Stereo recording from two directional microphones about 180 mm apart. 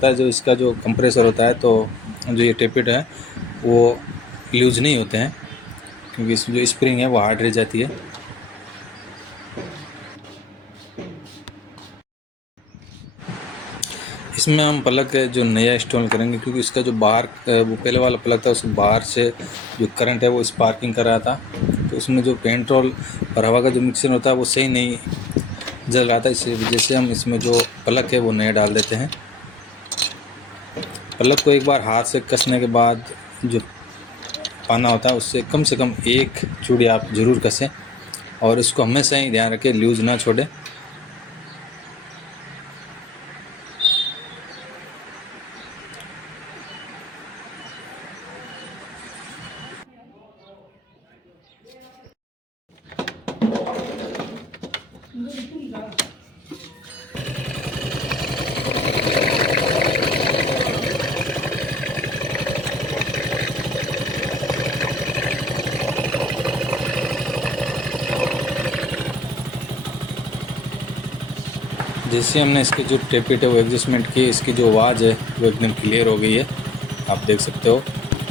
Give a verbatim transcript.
जो इसका जो कंप्रेसर होता है, तो जो ये टेपिट है वो लूज नहीं होते हैं, क्योंकि इसमें जो स्प्रिंग है वो हार्ड रह जाती है। इसमें हम प्लग जो नया इंस्टॉल करेंगे, क्योंकि इसका जो बाहर वो पहले वाला प्लग था उसके बाहर से जो करंट है वो स्पार्किंग कर रहा था, तो उसमें जो पेट्रोल और हवा का जो मिक्सचर होता है वो सही नहीं जल रहा था। इसी वजह से हम इसमें जो प्लग है वो नया डाल देते हैं। प्लग को एक बार हाथ से कसने के बाद जो पाना होता है उससे कम से कम एक चूड़ी आप ज़रूर कसें, और इसको हमेशा ही ध्यान रखें लूज ना छोड़ें। जैसे हमने इसके जो टेपिट है वो एडजस्टमेंट की, इसकी जो आवाज़ है वो एकदम क्लियर हो गई है, आप देख सकते हो।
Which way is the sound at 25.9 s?
35° left (ahead or behind).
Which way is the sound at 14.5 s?
30° left (ahead or behind).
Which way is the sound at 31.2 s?
30° left (ahead or behind).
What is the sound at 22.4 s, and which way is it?
Speech, 35° left (ahead or behind).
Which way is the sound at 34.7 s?
30° left (ahead or behind).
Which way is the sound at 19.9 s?
30° left (ahead or behind).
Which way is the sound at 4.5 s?
30° left (ahead or behind).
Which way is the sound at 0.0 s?
35° left (ahead or behind).